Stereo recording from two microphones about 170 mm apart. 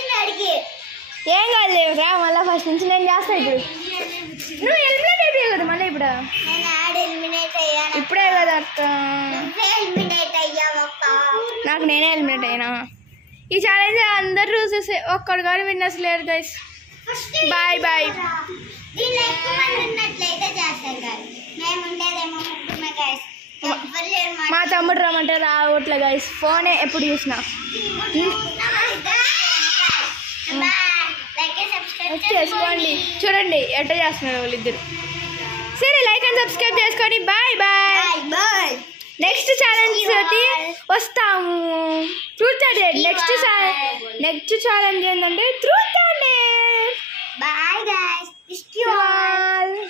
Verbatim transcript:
ఏం కాదులేవురా, మళ్ళీ ఫస్ట్ నుంచి నేను చేస్తా. ఇప్పుడు నువ్వు ఎలిమినేట్ అయిపోయావు కదా మళ్ళీ. ఇప్పుడు ఇప్పుడే కదా అక్క, నాకు నేనే ఎలిమినేట్ అయినా. ఈ ఛాలెంజ్ అందరు చూసేసి ఒక్కడు కానీ విన్నర్స్ లేరు గైస్. Bye bye. మా తమ్ముడు రమ్మంటే రావట్లే గైస్, ఫోనే ఎప్పుడు చూసినా. చేసుకోండి, చూడండి ఎట్లా చేస్తున్నారు వాళ్ళిద్దరు. సరే లైక్ అండ్ సబ్స్క్రైబ్ చేసుకోండి. Bye bye bye. Next challenge తోటి వస్తాము. Truth or dare. Next next challenge ఏంటంటే truth or dare. Bye guys.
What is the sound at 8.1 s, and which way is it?
A woman's voice, 55° right (ahead or behind).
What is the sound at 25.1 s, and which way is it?
Speech, 40° right (ahead or behind).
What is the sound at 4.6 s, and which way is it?
A woman's voice, 55° right (ahead or behind).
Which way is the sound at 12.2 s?
15° right (ahead or behind).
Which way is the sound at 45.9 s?
35° right (ahead or behind).